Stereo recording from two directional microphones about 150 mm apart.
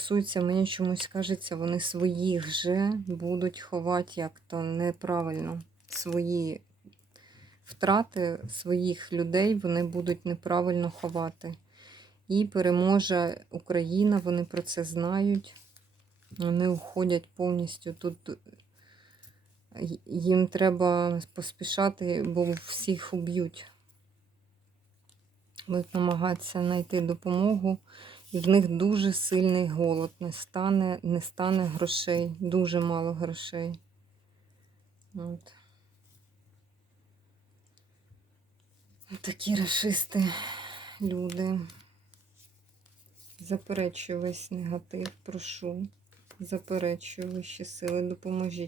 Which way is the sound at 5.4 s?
10° right (ahead or behind).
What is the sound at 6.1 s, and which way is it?
Speech, 25° right (ahead or behind).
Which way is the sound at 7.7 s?
30° right (ahead or behind).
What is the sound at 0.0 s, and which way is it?
Speech, 35° right (ahead or behind).